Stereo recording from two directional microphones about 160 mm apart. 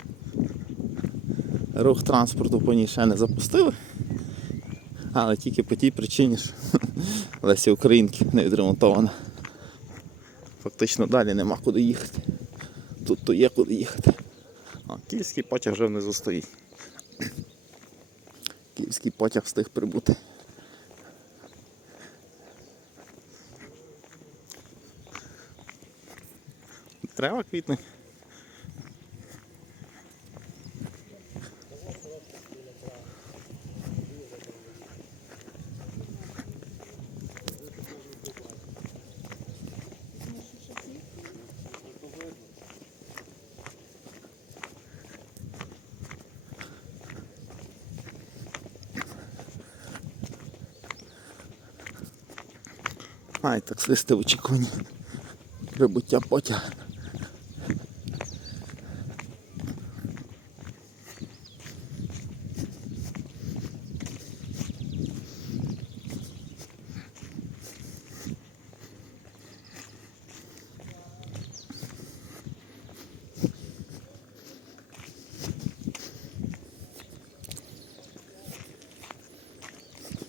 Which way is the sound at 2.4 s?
45° right (ahead or behind).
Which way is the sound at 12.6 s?
45° right (ahead or behind).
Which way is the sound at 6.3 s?
25° right (ahead or behind).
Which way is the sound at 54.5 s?
25° right (ahead or behind).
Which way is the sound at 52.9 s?
10° right (ahead or behind).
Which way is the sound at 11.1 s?
20° right (ahead or behind).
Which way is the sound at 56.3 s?
30° right (ahead or behind).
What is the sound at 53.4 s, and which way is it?
Speech, 20° right (ahead or behind).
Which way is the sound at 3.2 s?
50° right (ahead or behind).